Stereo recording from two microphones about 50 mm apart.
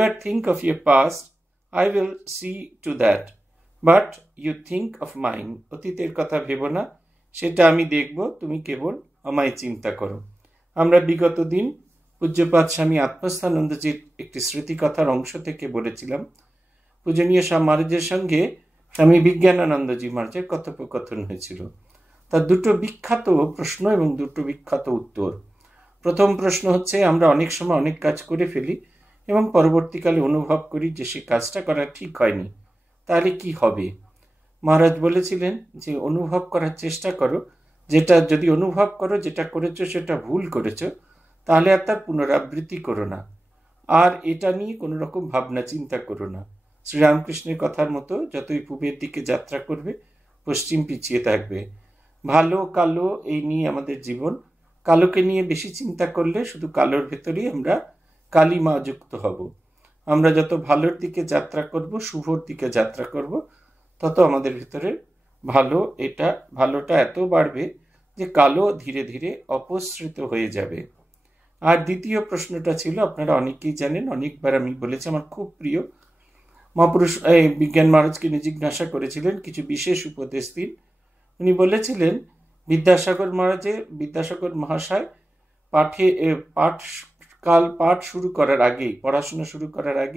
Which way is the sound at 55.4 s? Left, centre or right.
Centre.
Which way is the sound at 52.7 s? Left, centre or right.
Centre.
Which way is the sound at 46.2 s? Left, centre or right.
Centre.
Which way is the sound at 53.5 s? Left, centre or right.
Centre.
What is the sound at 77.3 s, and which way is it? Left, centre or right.
Speech, centre.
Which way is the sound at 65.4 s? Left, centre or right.
Right.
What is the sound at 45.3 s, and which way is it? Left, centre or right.
Speech, centre.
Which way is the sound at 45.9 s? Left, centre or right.
Right.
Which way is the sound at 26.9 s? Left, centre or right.
Right.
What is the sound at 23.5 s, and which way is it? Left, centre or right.
Speech, centre.